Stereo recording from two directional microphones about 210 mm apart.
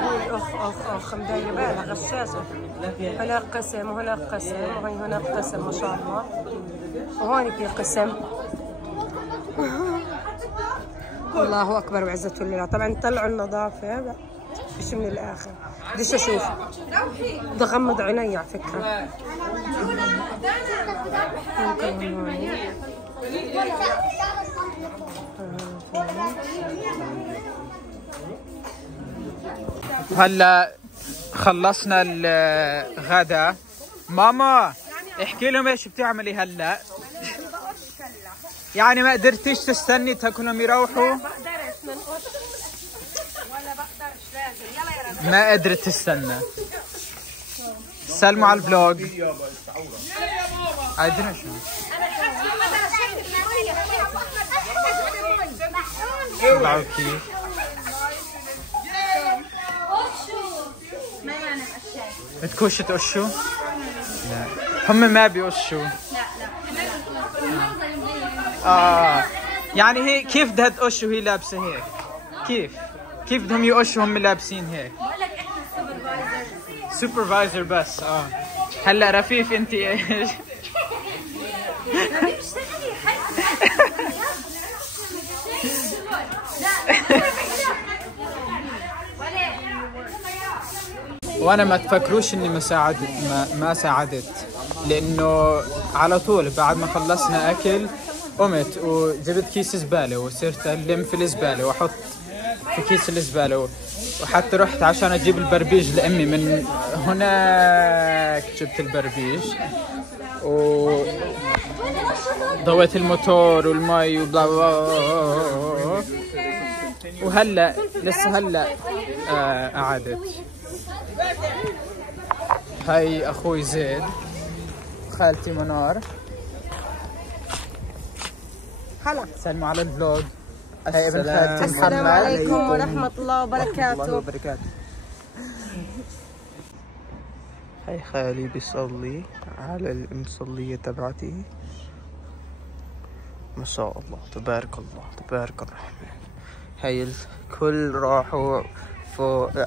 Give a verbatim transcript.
اخ اخ اخ مدايره بالها غشاشه. هناك قسم وهناك قسم وهي هناك قسم ما شاء الله، وهون في قسم. الله اكبر وعزة الله. طبعا طلعوا النظافه مش من الاخر. بديش اشوف، بدي اغمض عيني على فكره. ممكن هون هلا خلصنا الغداء. ماما احكي لهم ايش بتعملي هلا؟ يعني ما قدرتيش تستني تاكلهم يروحوا؟ لا بقدرش منقص ولا بقدرش، لازم يلا يا رب. ما قدرت تستنى. سلموا على الفلوج. عايزين شو؟ طلعوا كيف؟ بتكوش تقشوا؟ لا هم ما بيقشوا. لا لا اه يعني هي كيف بدها تقش وهي لابسه هيك؟ كيف؟ كيف بدهم يقشوا هم لابسين هيك؟ بقول لك احنا سوبرفايزر. سوبرفايزر بس اه. هلا رفيف انت ايش؟ رفيف اشتغلي وانا ما تفكروش اني ما ساعدت ما, ما ساعدت، لانه على طول بعد ما خلصنا اكل قمت وجبت كيس زباله وصرت الم في الزباله واحط في كيس الزباله، وحتى رحت عشان اجيب البربيج لامي من هناك، جبت البربيج وضويت الموتور والمي وبلا بلا، وهلا لسه هلا آه قعدت. هاي اخوي زيد، خالتي منار. هلا سلموا على الفلوج. هاي ابن خالتي محمد. السلام عليكم ورحمة الله وبركاته. الله وبركاته. هاي خالي بيصلي على المصلية تبعتي. ما شاء الله تبارك الله تبارك الرحمن. هاي الكل راحوا فوق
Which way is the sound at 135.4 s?
15° left (ahead or behind).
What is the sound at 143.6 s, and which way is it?
Speech, 5° left (ahead or behind).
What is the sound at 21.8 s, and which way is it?
Chatter, 5° left (ahead or behind).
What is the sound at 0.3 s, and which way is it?
A woman's voice, centre (ahead or behind).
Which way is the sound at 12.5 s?
Centre (ahead or behind).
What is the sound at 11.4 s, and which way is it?
Speech, 20° left (ahead or behind).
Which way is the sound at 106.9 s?
Centre (ahead or behind).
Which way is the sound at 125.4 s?
15° left (ahead or behind).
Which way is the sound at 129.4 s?
10° left (ahead or behind).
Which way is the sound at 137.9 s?
5° left (ahead or behind).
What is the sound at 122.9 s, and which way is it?
Speech, centre (ahead or behind).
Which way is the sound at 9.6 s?
20° left (ahead or behind).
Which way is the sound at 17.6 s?
15° left (ahead or behind).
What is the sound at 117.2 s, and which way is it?
Speech, 10° right (ahead or behind).